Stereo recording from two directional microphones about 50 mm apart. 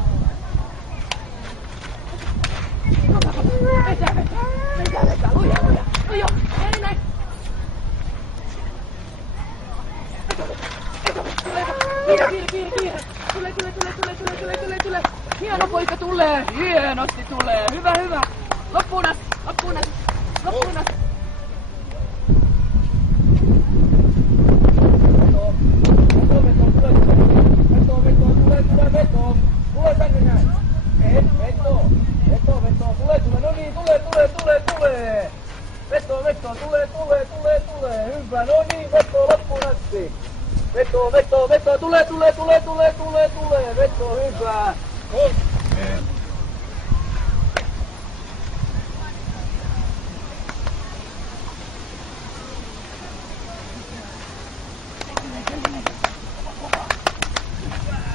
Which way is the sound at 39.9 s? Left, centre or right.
Centre.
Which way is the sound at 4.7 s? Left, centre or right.
Centre.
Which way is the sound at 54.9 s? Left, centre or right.
Centre.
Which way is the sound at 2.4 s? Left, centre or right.
Centre.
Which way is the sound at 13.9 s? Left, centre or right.
Right.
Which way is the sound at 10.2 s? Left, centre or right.
Centre.